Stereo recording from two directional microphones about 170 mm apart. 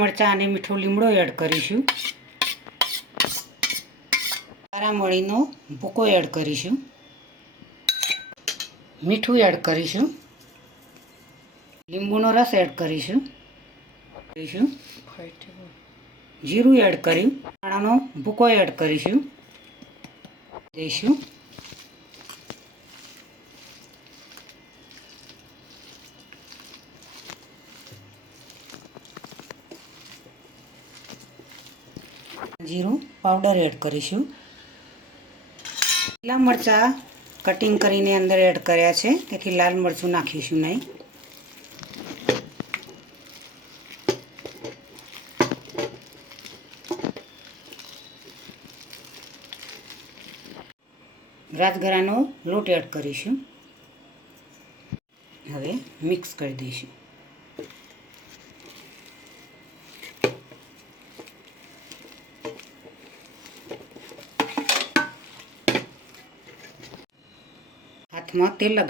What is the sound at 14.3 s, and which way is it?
Speech, 65° right (ahead or behind).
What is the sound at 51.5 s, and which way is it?
Speech, 50° right (ahead or behind).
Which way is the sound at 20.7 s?
55° right (ahead or behind).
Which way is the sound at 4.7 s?
50° right (ahead or behind).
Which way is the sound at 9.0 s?
40° right (ahead or behind).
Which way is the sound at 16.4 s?
65° right (ahead or behind).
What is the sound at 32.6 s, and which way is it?
Speech, 45° right (ahead or behind).